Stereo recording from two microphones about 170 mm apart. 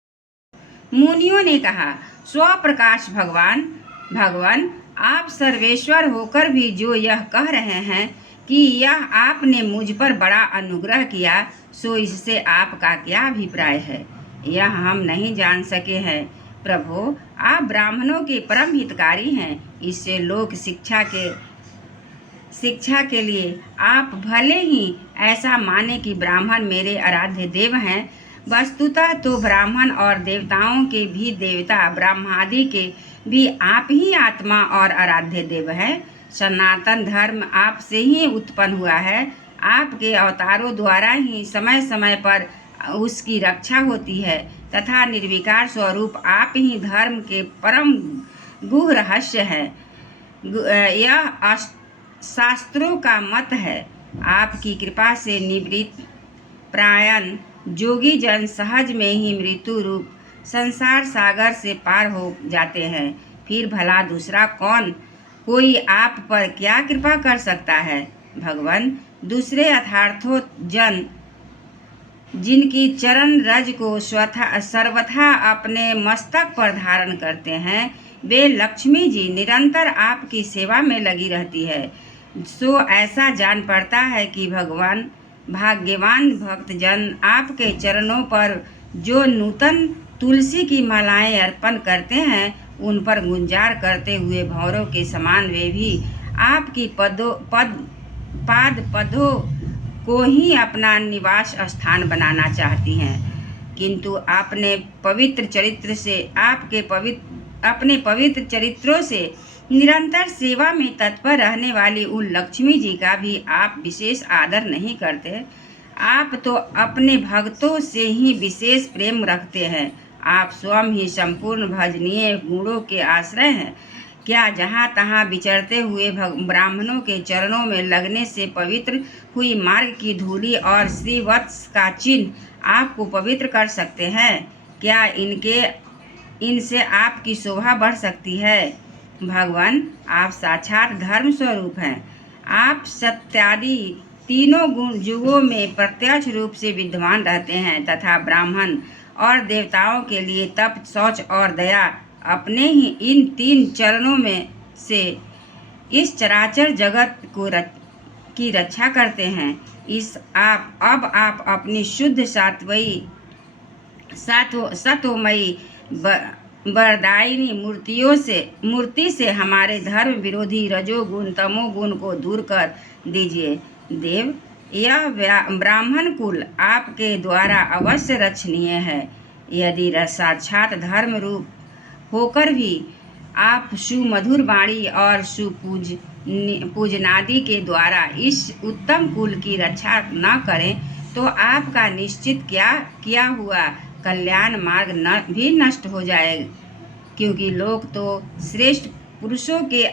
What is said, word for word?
मुनियों ने कहा, स्वप्रकाश भगवान भगवान आप सर्वेश्वर होकर भी जो यह कह रहे हैं कि यह आपने मुझ पर बड़ा अनुग्रह किया, सो इससे आपका क्या अभिप्राय है, यह हम नहीं जान सके हैं। प्रभु, आप ब्राह्मणों के परम हितकारी हैं, इससे लोक शिक्षा के शिक्षा के लिए आप भले ही ऐसा माने कि ब्राह्मण मेरे आराध्य देव हैं, वस्तुतः तो ब्राह्मण और देवताओं के भी देवता, ब्रह्मादि के भी आप ही आत्मा और आराध्य देव हैं। सनातन धर्म आपसे ही उत्पन्न हुआ है, आपके अवतारों द्वारा ही समय समय पर उसकी रक्षा होती है तथा निर्विकार स्वरूप आप ही धर्म के परम गुह रहस्य है। यह शास्त्रों का मत है। आपकी कृपा से निवृत्त प्रायण जोगी जन सहज में ही मृत्यु रूप संसार सागर से पार हो जाते हैं। फिर भला दूसरा कौन कोई आप पर क्या कृपा कर सकता है। भगवान, दूसरे अर्थार्थों जन जिनकी चरण रज को स्वथा सर्वथा अपने मस्तक पर धारण करते हैं, वे लक्ष्मी जी निरंतर आपकी सेवा में लगी रहती है। सो ऐसा जान पड़ता है कि भगवान भाग्यवान भक्तजन आपके चरणों पर जो नूतन तुलसी की मालाएं अर्पण करते हैं, उन पर गुंजार करते हुए भौरों के समान वे भी आपकी पदों पद पाद पदों को ही अपना निवास स्थान बनाना चाहती हैं। किंतु आपने पवित्र चरित्र से आपके पवित्र अपने पवित्र चरित्रों से निरंतर सेवा में तत्पर रहने वाली उन लक्ष्मी जी का भी आप विशेष आदर नहीं करते। आप तो अपने भक्तों से ही विशेष प्रेम रखते हैं। आप स्वयं ही संपूर्ण भजनीय गुणों के आश्रय हैं। क्या जहाँ तहाँ विचरते हुए ब्राह्मणों के चरणों में लगने से पवित्र हुई मार्ग की धूली और श्रीवत्स का चिन्ह आपको पवित्र कर सकते हैं? क्या इनके इनसे आपकी शोभा बढ़ सकती है? भगवान, आप साक्षात धर्म स्वरूप हैं। आप सत्यादि तीनों गुण युगों में प्रत्यक्ष रूप से विद्यमान रहते हैं तथा ब्राह्मण और देवताओं के लिए तप, शौच और दया अपने ही इन तीन चरणों में से इस चराचर जगत को रच, की रक्षा करते हैं। इस आप अब आप अपनी शुद्ध सात्वई सात्व सत्वमयी वरदायिनी मूर्तियों से मूर्ति से हमारे धर्म विरोधी रजोगुण तमोगुण को दूर कर दीजिए। देव, यह ब्राह्मण कुल आपके द्वारा अवश्य रक्षणीय है। यदि साक्षात धर्म रूप होकर भी आप सुमधुर वाणी और सुपूज पूजनादि के द्वारा इस उत्तम कुल की रक्षा न करें, तो आपका निश्चित क्या किया हुआ कल्याण मार्ग न भी नष्ट हो जाए, क्योंकि लोग तो श्रेष्ठ पुरुषों के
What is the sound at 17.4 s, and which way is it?
Speech, 15° left (ahead or behind).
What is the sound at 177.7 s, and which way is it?
A woman's voice, 15° left (ahead or behind).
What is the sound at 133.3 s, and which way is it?
Speech, 15° left (ahead or behind).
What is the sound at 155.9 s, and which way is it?
A woman's voice, 15° left (ahead or behind).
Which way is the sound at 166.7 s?
15° left (ahead or behind).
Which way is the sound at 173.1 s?
15° left (ahead or behind).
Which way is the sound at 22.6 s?
15° left (ahead or behind).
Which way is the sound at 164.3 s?
15° left (ahead or behind).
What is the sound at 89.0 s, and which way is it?
Speech, 15° left (ahead or behind).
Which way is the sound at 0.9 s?
20° left (ahead or behind).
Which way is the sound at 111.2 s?
15° left (ahead or behind).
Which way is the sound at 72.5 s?
15° left (ahead or behind).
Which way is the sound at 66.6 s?
15° left (ahead or behind).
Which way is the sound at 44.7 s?
15° left (ahead or behind).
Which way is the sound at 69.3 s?
20° left (ahead or behind).